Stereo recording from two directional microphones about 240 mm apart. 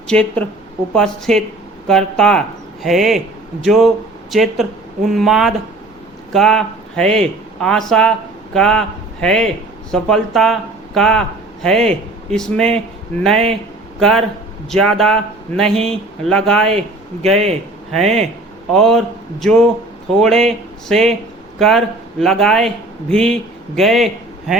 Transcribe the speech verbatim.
चित्र उपस्थित करता है जो चित्र उन्माद का है, आशा का है, सफलता का है। इसमें नए कर ज़्यादा नहीं लगाए गए हैं और जो थोड़े से कर लगाए भी गए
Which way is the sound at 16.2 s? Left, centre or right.
Centre.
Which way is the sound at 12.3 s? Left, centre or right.
Centre.